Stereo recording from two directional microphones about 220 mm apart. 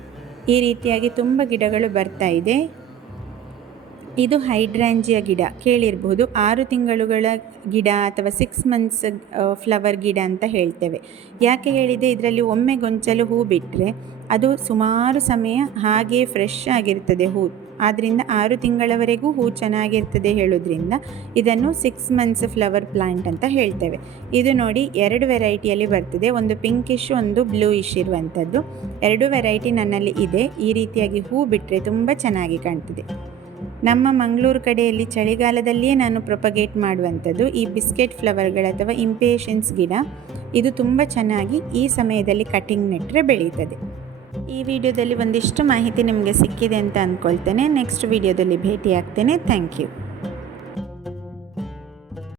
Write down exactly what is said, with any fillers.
ಈ ರೀತಿಯಾಗಿ ತುಂಬ ಗಿಡಗಳು ಬರ್ತಾ ಇದೆ. ಇದು ಹೈಡ್ರಾಂಜಿಯಾ ಗಿಡ, ಕೇಳಿರ್ಬೋದು. ಆರು ತಿಂಗಳುಗಳ ಗಿಡ ಅಥವಾ ಸಿಕ್ಸ್ ಮಂತ್ಸ್ ಫ್ಲವರ್ ಗಿಡ ಅಂತ ಹೇಳ್ತೇವೆ. ಯಾಕೆ ಹೇಳಿದೆ, ಇದರಲ್ಲಿ ಒಮ್ಮೆ ಗೊಂಚಲು ಹೂ ಬಿಟ್ಟರೆ ಅದು ಸುಮಾರು ಸಮಯ ಹಾಗೇ ಫ್ರೆಶ್ ಆಗಿರ್ತದೆ ಹೂ. ಆದ್ದರಿಂದ ಆರು ತಿಂಗಳವರೆಗೂ ಹೂ ಚೆನ್ನಾಗಿರ್ತದೆ ಹೇಳೋದ್ರಿಂದ ಇದನ್ನು ಸಿಕ್ಸ್ ಮಂತ್ಸ್ ಫ್ಲವರ್ ಪ್ಲಾಂಟ್ ಅಂತ ಹೇಳ್ತೇವೆ. ಇದು ನೋಡಿ ಎರಡು ವೆರೈಟಿಯಲ್ಲಿ ಬರ್ತದೆ, ಒಂದು ಪಿಂಕಿಶ್ ಒಂದು ಬ್ಲೂಯಿಶ್ ಇರುವಂಥದ್ದು. ಎರಡು ವೆರೈಟಿ ನನ್ನಲ್ಲಿ ಇದೆ. ಈ ರೀತಿಯಾಗಿ ಹೂ ಬಿಟ್ಟರೆ ತುಂಬ ಚೆನ್ನಾಗಿ ಕಾಣ್ತದೆ. ನಮ್ಮ ಮಂಗಳೂರು ಕಡೆಯಲ್ಲಿ ಚಳಿಗಾಲದಲ್ಲಿಯೇ ನಾನು ಪ್ರೊಪಗೇಟ್ ಮಾಡುವಂಥದ್ದು ಈ ಬಿಸ್ಕೆಟ್ ಫ್ಲವರ್ಗಳು ಅಥವಾ ಇಂಪೇಷನ್ಸ್ ಗಿಡ. ಇದು ತುಂಬ ಚೆನ್ನಾಗಿ ಈ ಸಮಯದಲ್ಲಿ ಕಟಿಂಗ್ ನೆಟ್ಟರೆ ಬೆಳೀತದೆ. ಈ ವಿಡಿಯೋದಲ್ಲಿ ಒಂದಿಷ್ಟು ಮಾಹಿತಿ ನಿಮಗೆ ಸಿಕ್ಕಿದೆ ಅಂತ ಅಂದ್ಕೊಳ್ತೇನೆ. ನೆಕ್ಸ್ಟ್ ವಿಡಿಯೋದಲ್ಲಿ ಭೇಟಿ ಆಗ್ತೇನೆ. Thank you.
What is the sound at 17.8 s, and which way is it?
A woman's voice, 30° right (ahead or behind).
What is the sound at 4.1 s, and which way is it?
A woman's voice, 25° right (ahead or behind).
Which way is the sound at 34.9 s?
30° right (ahead or behind).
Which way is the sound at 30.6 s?
25° right (ahead or behind).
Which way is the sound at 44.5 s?
30° right (ahead or behind).